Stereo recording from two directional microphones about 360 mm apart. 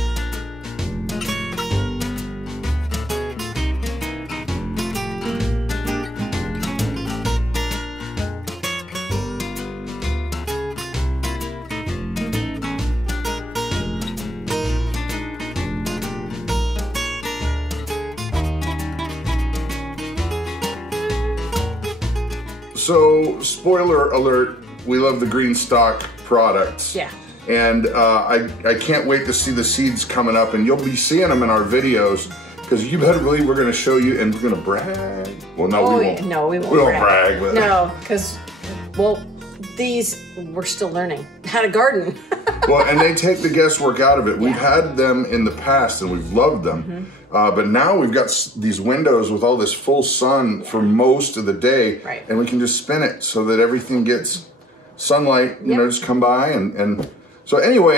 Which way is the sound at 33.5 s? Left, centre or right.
Centre.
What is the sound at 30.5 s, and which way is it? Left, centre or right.
Speech, centre.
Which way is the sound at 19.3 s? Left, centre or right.
Centre.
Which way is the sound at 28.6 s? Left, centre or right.
Centre.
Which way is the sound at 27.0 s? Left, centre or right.
Centre.